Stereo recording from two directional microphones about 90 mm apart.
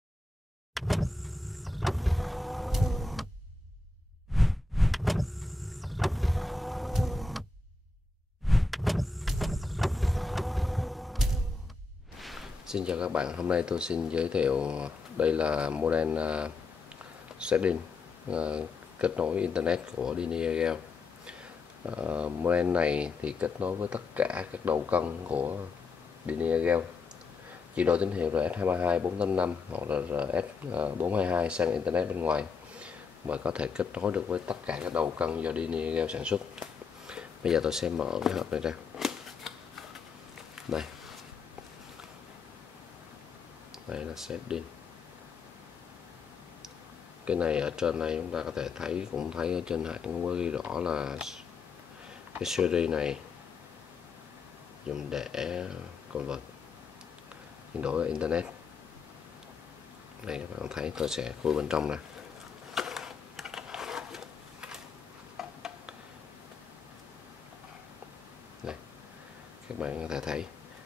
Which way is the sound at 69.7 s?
10° right (ahead or behind).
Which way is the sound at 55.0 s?
5° right (ahead or behind).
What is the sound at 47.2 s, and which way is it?
Speech, 10° right (ahead or behind).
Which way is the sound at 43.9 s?
10° right (ahead or behind).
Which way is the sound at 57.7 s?
10° right (ahead or behind).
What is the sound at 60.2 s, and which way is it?
Speech, 10° right (ahead or behind).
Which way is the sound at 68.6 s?
10° right (ahead or behind).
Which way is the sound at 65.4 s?
5° right (ahead or behind).